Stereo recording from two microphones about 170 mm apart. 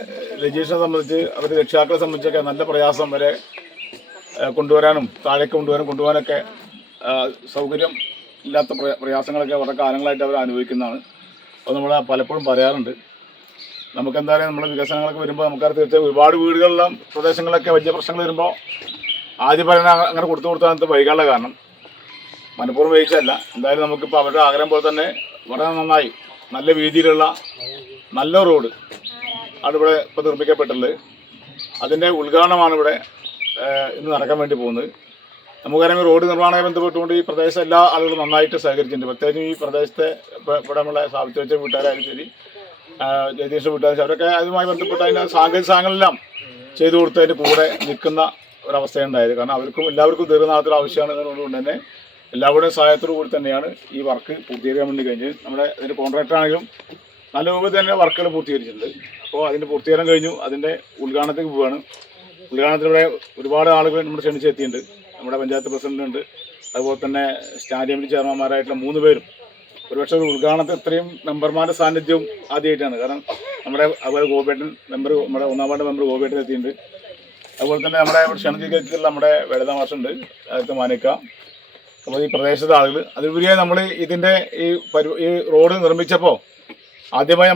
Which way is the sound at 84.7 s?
15° right (ahead or behind).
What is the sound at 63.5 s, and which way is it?
A man's voice, 5° left (ahead or behind).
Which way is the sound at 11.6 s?
10° right (ahead or behind).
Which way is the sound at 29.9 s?
Centre (ahead or behind).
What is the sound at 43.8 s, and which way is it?
A man's voice, centre (ahead or behind).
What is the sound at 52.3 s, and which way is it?
A man's voice, 5° left (ahead or behind).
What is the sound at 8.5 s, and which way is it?
A man's voice, 5° left (ahead or behind).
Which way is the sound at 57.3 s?
10° left (ahead or behind).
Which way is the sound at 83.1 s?
15° right (ahead or behind).